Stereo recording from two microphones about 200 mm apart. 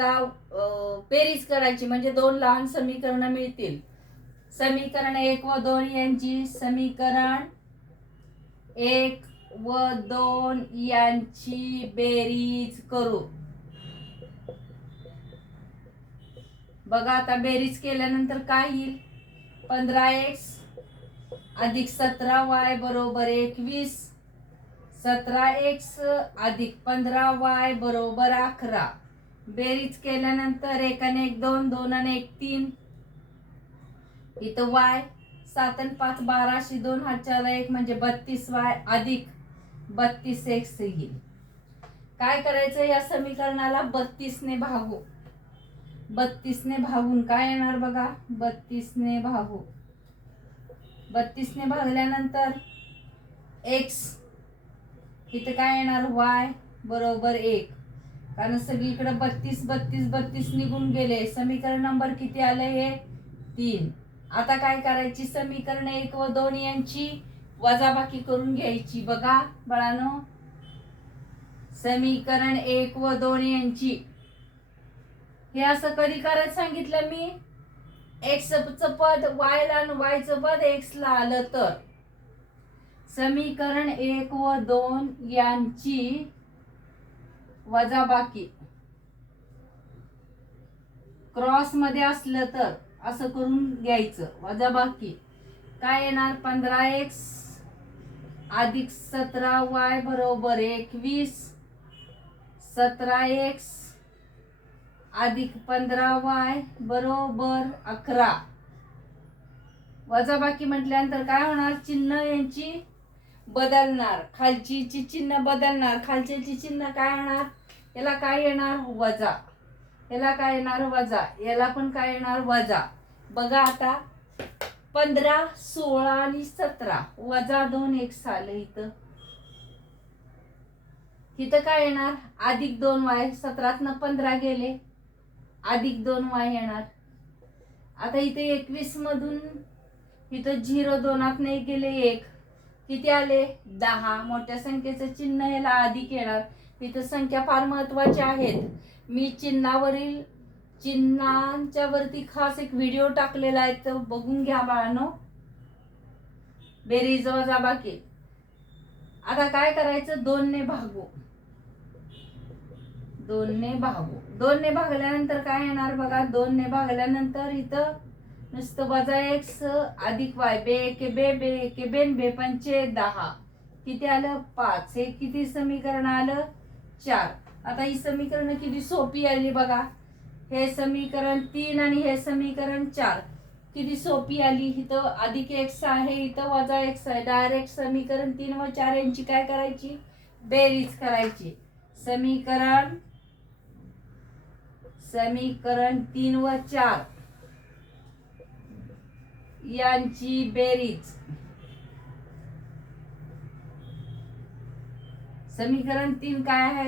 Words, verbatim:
बेरीज करायची म्हणजे दोन लहान समीकरण मिळतील. समीकरण एक व दोन यांची समीकरण एक व दोन यांची बेरीज करू. बघा आता बेरीज केल्यानंतर काय येईल. पंधरा एक्स अधिक सतरा वाय बरोबर एकवीस. सतरा एक्स अधिक पंधरा वाय बरोबर अकरा. बेरीज केल्यानंतर एकाने एक दोन, दोन आणि एक तीन. इथं वाय सात आणि पाच बाराशे दोन हातच्याला एक म्हणजे बत्तीस वाय अधिक बत्तीस एक्स येईल. काय करायचं या समीकरणाला बत्तीस ने भागू. बत्तीस ने भागून काय येणार बघा. बत्तीस ने भागू. बत्तीस ने भागल्यानंतर एक्स इथं काय येणार वाय बरोबर एक. कारण सगळीकडे बत्तीस बत्तीस बत्तीस निघून गेले. समीकरण नंबर किती आले हे तीन. आता काय करायची समीकरण एक व दोन यांची वजाबाकी करून घ्यायची. बघा बाळांनो समीकरण एक व दोन यांची हे असं कधी करायचं सांगितलं मी. एक्स च पद वाय ला आणि वाय च पद एक्स ला आलं तर समीकरण एक व दोन यांची वजाबाकी क्रॉस मध्ये असलं तर असं करून घ्यायचं. वजाबाकी काय येणार पंधरा एक्स अधिक सतरा वाय बरोबर एकवीस. सतरा एक्स अधिक पंधरा वाय बरोबर अकरा. वजाबाकी म्हटल्यानंतर काय होणार चिन्ह यांची बदलणार. खालची चिन्ह बदलणार. खालची चिन्ह काय येणार याला काय येणार वजा. याला काय येणार वजा. याला पण काय येणार वजा. बघा आता पंधरा सोळा आणि सतरा वजा दोन एक्स आलं. इथं इथं काय येणार अधिक दोन वाय. सतरातनं पंधरा गेले अधिक दोन वाय येणार. आता इथे एकवीस मधून इथं झिरो दोनात नाही गेले एक. किती आले दहा. मोठ्या संख्येचं चिन्ह याला अधिक येणार. इथं संख्या फार महत्वाच्या आहेत. मी चिन्हावरील चिन्हांच्या वरती खास एक व्हिडिओ टाकलेला आहे तो बघून घ्या बाळांनो. बेरीज वजाबाकी. आता काय करायचं दोन ने भागू. दोन ने भागू. दोन ने भागल्यानंतर काय येणार बघा. दोन ने भागल्यानंतर इथं नुसतं वजा एक्स अधिक वाय. बे एके बे बे एके बेन बे पंचे दहा. किती आलं पाच. हे किती समीकरण आलं चार. आता ही समीकरण किती सोपी आली बघा. हे समीकरण तीन आणि हे समीकरण चार किती सोपी आली. इथं अधिक एक्स आहे इथं वजा एक्स आहे. डायरेक्ट समीकरण तीन व चार यांची काय करायची बेरीज करायची. समीकरण समीकरण तीन व चार यांची बेरीज. समीकरण तीन काय आहे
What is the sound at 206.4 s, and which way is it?
A woman's voice, 10° left (ahead or behind).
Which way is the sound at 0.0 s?
20° left (ahead or behind).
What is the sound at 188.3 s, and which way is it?
A woman's voice, 30° left (ahead or behind).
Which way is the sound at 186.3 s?
20° left (ahead or behind).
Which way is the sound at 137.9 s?
5° left (ahead or behind).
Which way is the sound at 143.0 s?
15° left (ahead or behind).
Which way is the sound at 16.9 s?
10° left (ahead or behind).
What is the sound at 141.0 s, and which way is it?
Speech, centre (ahead or behind).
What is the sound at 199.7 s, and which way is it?
Speech, centre (ahead or behind).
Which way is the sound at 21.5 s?
15° left (ahead or behind).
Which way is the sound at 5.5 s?
15° left (ahead or behind).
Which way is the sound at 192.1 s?
10° left (ahead or behind).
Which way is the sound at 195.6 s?
10° left (ahead or behind).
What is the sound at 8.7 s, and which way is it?
Speech, 15° left (ahead or behind).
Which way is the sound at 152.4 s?
20° left (ahead or behind).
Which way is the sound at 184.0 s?
25° left (ahead or behind).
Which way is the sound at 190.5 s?
15° left (ahead or behind).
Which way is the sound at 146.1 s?
5° left (ahead or behind).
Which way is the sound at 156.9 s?
5° left (ahead or behind).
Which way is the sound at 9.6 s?
15° left (ahead or behind).